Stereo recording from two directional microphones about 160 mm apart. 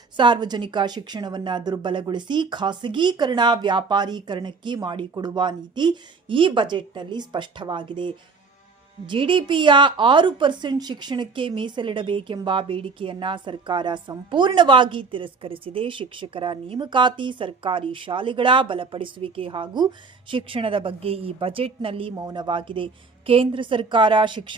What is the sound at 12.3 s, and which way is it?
A woman's voice, 30° right (ahead or behind).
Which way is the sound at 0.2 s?
30° right (ahead or behind).